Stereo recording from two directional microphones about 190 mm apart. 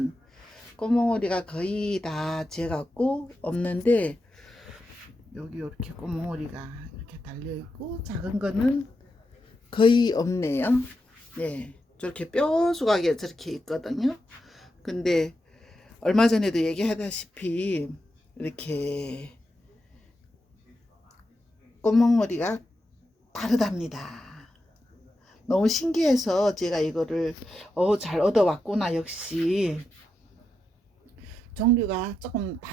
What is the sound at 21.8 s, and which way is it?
A woman's voice, centre (ahead or behind).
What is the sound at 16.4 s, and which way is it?
Speech, centre (ahead or behind).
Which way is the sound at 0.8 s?
5° left (ahead or behind).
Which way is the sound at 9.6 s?
25° left (ahead or behind).